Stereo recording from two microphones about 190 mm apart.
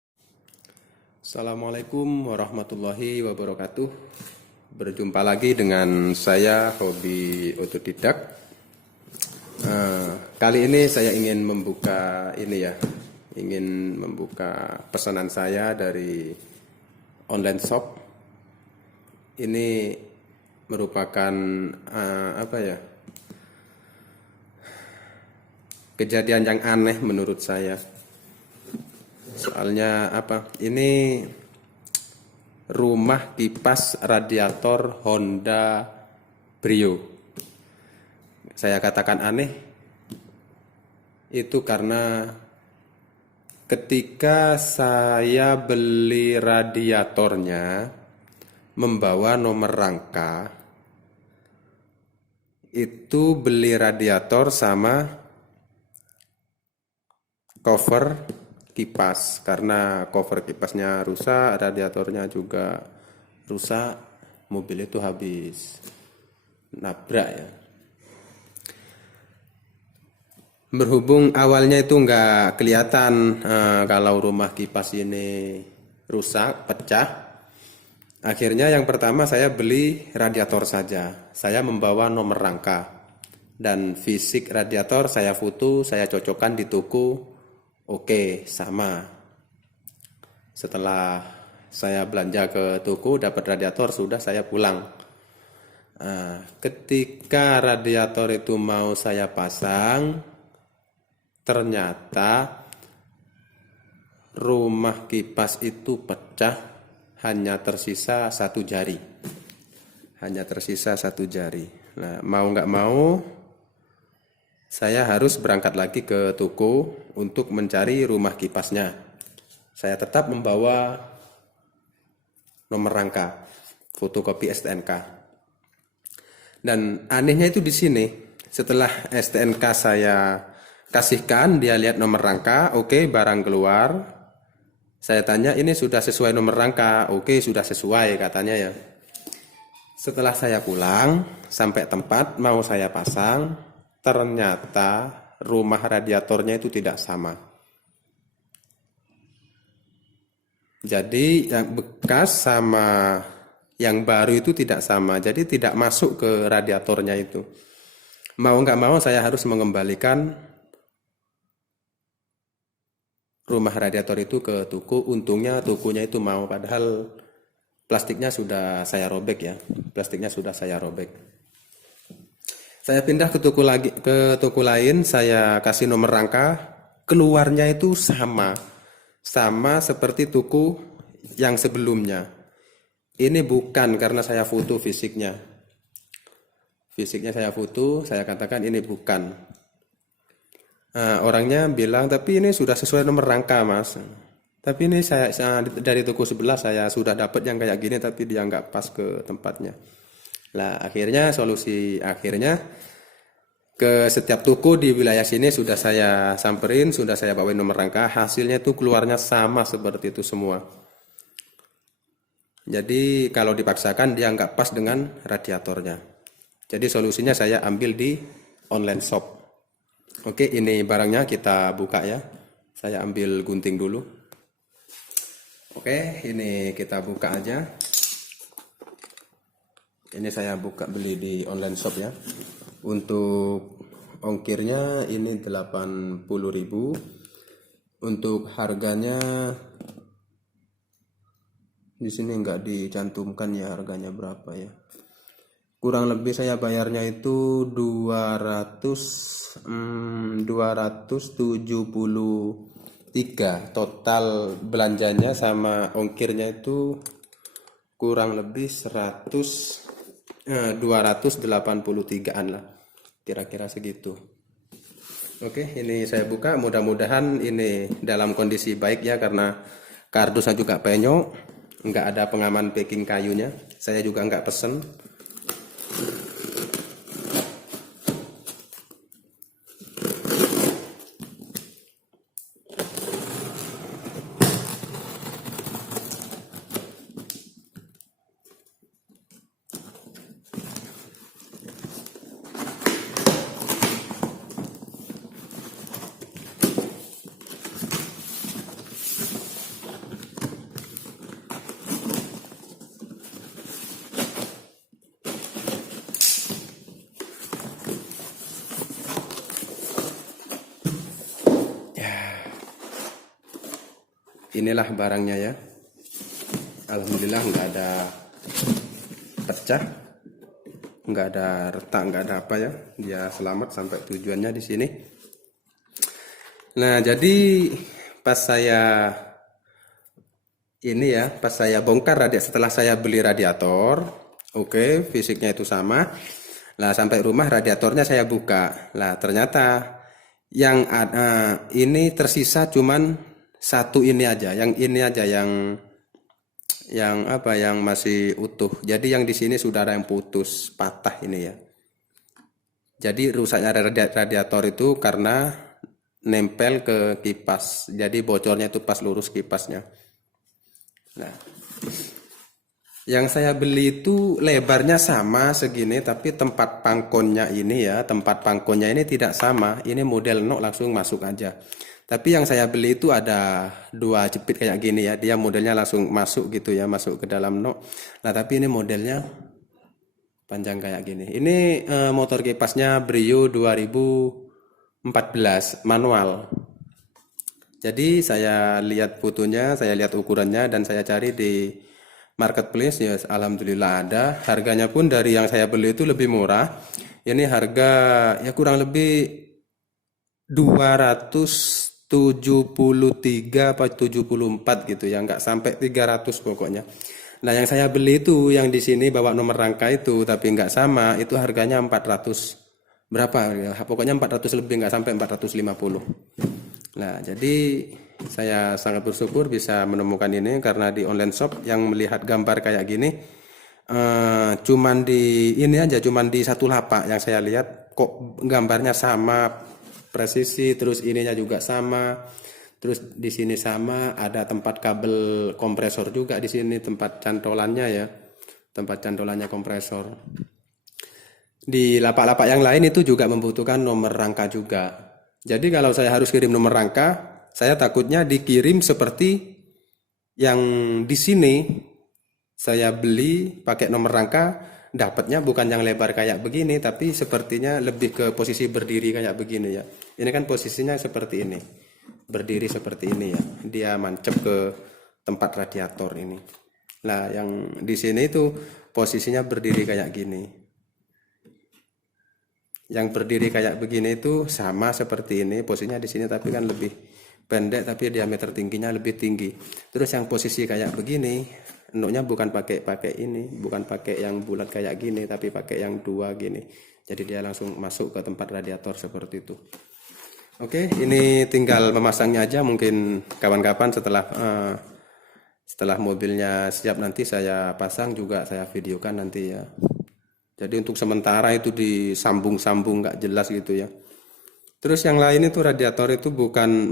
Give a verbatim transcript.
Assalamualaikum warahmatullahi wabarakatuh. Berjumpa lagi dengan saya Hobi Otodidak. uh, Kali ini saya ingin membuka ini ya Ingin membuka pesanan saya dari online shop. Ini merupakan uh, apa ya kejadian yang aneh menurut saya. Soalnya apa? Ini rumah kipas radiator Honda Brio. Saya katakan aneh itu karena ketika saya beli radiatornya membawa nomor rangka, itu beli radiator sama cover kipas. Karena cover kipasnya rusak, radiatornya juga rusak, mobil itu habis nabrak ya. Berhubung awalnya itu nggak kelihatan eh, kalau rumah kipas ini rusak, pecah, akhirnya yang pertama saya beli radiator saja. Saya membawa nomor rangka dan fisik radiator saya foto, saya cocokkan di toko. Oke, sama. Setelah saya belanja ke toko, dapat radiator, sudah saya pulang. Nah, ketika radiator itu mau saya pasang, ternyata rumah kipas itu pecah, hanya tersisa satu jari. Hanya tersisa satu jari. Nah, mau nggak mau, saya harus berangkat lagi ke toko untuk mencari rumah kipasnya. Saya tetap membawa nomor rangka, fotokopi S T N K. Dan anehnya itu di sini, setelah S T N K saya kasihkan, dia lihat nomor rangka, oke, okay, barang keluar. Saya tanya, ini sudah sesuai nomor rangka? Oke, okay, sudah sesuai katanya ya. Setelah saya pulang, sampai tempat mau saya pasang, ternyata rumah radiatornya itu tidak sama. Jadi yang bekas sama yang baru itu tidak sama. Jadi tidak masuk ke radiatornya itu. Mau nggak mau saya harus mengembalikan rumah radiator itu ke toko. Untungnya tokonya itu mau, padahal plastiknya sudah saya robek ya. Plastiknya sudah saya robek. Saya pindah ke toko lagi, ke toko lain, saya kasih nomor rangka, keluarnya itu sama, sama seperti toko yang sebelumnya. Ini bukan karena saya foto fisiknya, fisiknya saya foto, saya katakan ini bukan. Nah, orangnya bilang, tapi ini sudah sesuai nomor rangka mas. Tapi ini saya, saya dari toko sebelah saya sudah dapat yang kayak gini, tapi dia nggak pas ke tempatnya. Nah, akhirnya solusi akhirnya ke setiap toko di wilayah sini sudah saya samperin, sudah saya bawain nomor rangka, hasilnya itu keluarnya sama seperti itu semua. Jadi kalau dipaksakan dia nggak pas dengan radiatornya. Jadi solusinya saya ambil di online shop. Oke, ini barangnya kita buka ya. Saya ambil gunting dulu. Oke, ini kita buka aja. Ini saya buka beli di online shop ya. Untuk ongkirnya ini delapan puluh ribu. Untuk harganya di sini nggak dicantumkan ya harganya berapa ya. Kurang lebih saya bayarnya itu dua ratus tujuh puluh tiga. Total belanjanya sama ongkirnya itu kurang lebih seratus dua ratus delapan puluh tigaan lah, kira-kira segitu. Oke, ini saya buka, mudah-mudahan ini dalam kondisi baik ya, karena kardusnya juga penyok, nggak ada pengaman packing kayunya, saya juga nggak pesen. Inilah barangnya ya, alhamdulillah nggak ada pecah, nggak ada retak, nggak ada apa ya, dia selamat sampai tujuannya di sini. Nah, jadi pas saya ini ya, pas saya bongkar radiator, setelah saya beli radiator, oke, okay, fisiknya itu sama. Lah sampai rumah radiatornya saya buka, lah ternyata yang ada ini tersisa cuman satu ini aja, yang ini aja yang yang apa yang masih utuh. Jadi yang di sini sudah ada yang putus, patah ini ya. Jadi rusaknya radiator itu karena nempel ke kipas. Jadi bocornya itu pas lurus kipasnya. Nah, yang saya beli itu lebarnya sama segini, tapi tempat pangkonnya ini ya, tempat pangkonnya ini tidak sama. Ini model nok langsung masuk aja. Tapi yang saya beli itu ada dua jepit kayak gini ya, dia modelnya langsung masuk gitu ya, masuk ke dalam nok. Nah tapi ini modelnya panjang kayak gini. Ini eh, motor kipasnya Brio dua ribu empat belas manual. Jadi saya lihat fotonya, saya lihat ukurannya, dan saya cari di marketplace ya, alhamdulillah ada. Harganya pun dari yang saya beli itu lebih murah. Ini harga ya kurang lebih dua ratus tujuh puluh tiga atau tujuh puluh empat gitu ya, nggak sampai tiga ratus pokoknya. Nah yang saya beli itu yang di sini bawa nomor rangka itu tapi nggak sama, itu harganya empat ratus berapa ya, pokoknya empat ratus lebih, nggak sampai empat ratus lima puluh. Nah jadi saya sangat bersyukur bisa menemukan ini, karena di online shop yang melihat gambar kayak gini eh, cuman di ini aja, cuman di satu lapak yang saya lihat kok gambarnya sama presisi, terus ininya juga sama, terus di sini sama, ada tempat kabel kompresor juga di sini, tempat cantolannya ya, tempat cantolannya kompresor. Di lapak-lapak yang lain itu juga membutuhkan nomor rangka juga. Jadi kalau saya harus kirim nomor rangka, saya takutnya dikirim seperti yang di sini saya beli pakai nomor rangka, dapatnya bukan yang lebar kayak begini, tapi sepertinya lebih ke posisi berdiri kayak begini ya. Ini kan posisinya seperti ini, berdiri seperti ini ya. Dia mancep ke tempat radiator ini. Nah, yang di sini itu posisinya berdiri kayak gini. Yang berdiri kayak begini itu sama seperti ini, posisinya di sini tapi kan lebih pendek, tapi diameter tingginya lebih tinggi. Terus yang posisi kayak begini, noknya bukan pakai pakai ini, bukan pakai yang bulat kayak gini, tapi pakai yang dua gini. Jadi dia langsung masuk ke tempat radiator seperti itu. Oke, ini tinggal memasangnya aja. Mungkin kawan-kawan setelah uh, setelah mobilnya siap nanti saya pasang juga, saya videokan nanti ya. Jadi untuk sementara itu disambung-sambung nggak jelas gitu ya. Terus yang lain itu radiator itu bukan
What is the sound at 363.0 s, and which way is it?
Speech, 55° left (ahead or behind).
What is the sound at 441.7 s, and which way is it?
A man's voice, 45° left (ahead or behind).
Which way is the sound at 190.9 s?
50° left (ahead or behind).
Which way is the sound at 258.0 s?
35° left (ahead or behind).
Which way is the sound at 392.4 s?
60° left (ahead or behind).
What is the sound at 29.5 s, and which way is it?
Speech, 55° left (ahead or behind).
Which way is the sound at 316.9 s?
50° left (ahead or behind).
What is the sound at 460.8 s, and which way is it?
Speech, 45° left (ahead or behind).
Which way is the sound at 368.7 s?
55° left (ahead or behind).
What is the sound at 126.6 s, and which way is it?
Speech, 50° left (ahead or behind).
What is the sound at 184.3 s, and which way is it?
A man's voice, 50° left (ahead or behind).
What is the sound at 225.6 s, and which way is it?
Speech, 55° left (ahead or behind).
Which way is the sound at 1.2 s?
45° left (ahead or behind).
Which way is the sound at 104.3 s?
45° left (ahead or behind).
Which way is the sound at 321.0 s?
60° left (ahead or behind).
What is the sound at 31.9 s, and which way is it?
Tick-tock, 55° left (ahead or behind).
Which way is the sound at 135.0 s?
55° left (ahead or behind).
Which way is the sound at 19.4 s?
55° left (ahead or behind).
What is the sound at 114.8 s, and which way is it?
Speech, 55° left (ahead or behind).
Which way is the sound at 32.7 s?
55° left (ahead or behind).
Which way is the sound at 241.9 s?
20° left (ahead or behind).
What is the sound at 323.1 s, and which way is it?
Speech, 55° left (ahead or behind).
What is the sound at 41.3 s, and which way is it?
Speech, 45° left (ahead or behind).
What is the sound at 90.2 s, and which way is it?
Speech, 45° left (ahead or behind).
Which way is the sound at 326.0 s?
55° left (ahead or behind).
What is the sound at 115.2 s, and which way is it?
A man's voice, 55° left (ahead or behind).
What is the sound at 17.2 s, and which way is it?
Speech, 45° left (ahead or behind).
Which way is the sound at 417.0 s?
55° left (ahead or behind).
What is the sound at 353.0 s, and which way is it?
Speech, 55° left (ahead or behind).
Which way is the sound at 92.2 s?
45° left (ahead or behind).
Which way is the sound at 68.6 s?
55° left (ahead or behind).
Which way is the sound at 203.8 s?
50° left (ahead or behind).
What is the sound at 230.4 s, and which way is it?
Mantra, 15° left (ahead or behind).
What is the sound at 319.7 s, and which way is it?
Speech, 50° left (ahead or behind).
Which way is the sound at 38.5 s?
55° left (ahead or behind).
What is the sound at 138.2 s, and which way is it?
Speech, 50° left (ahead or behind).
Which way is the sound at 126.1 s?
55° left (ahead or behind).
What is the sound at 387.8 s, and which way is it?
Speech, 55° left (ahead or behind).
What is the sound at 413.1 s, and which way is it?
A man's voice, 55° left (ahead or behind).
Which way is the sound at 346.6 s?
55° left (ahead or behind).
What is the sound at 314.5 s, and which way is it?
Speech, 55° left (ahead or behind).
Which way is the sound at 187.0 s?
40° left (ahead or behind).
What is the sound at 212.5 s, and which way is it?
A man's voice, 50° left (ahead or behind).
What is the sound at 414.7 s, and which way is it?
Speech, 55° left (ahead or behind).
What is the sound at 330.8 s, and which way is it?
Speech, 55° left (ahead or behind).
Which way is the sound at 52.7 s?
55° left (ahead or behind).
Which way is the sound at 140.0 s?
50° left (ahead or behind).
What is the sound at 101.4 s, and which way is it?
Speech, 45° left (ahead or behind).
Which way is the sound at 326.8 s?
55° left (ahead or behind).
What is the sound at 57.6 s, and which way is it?
Speech, 55° left (ahead or behind).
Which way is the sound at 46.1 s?
50° left (ahead or behind).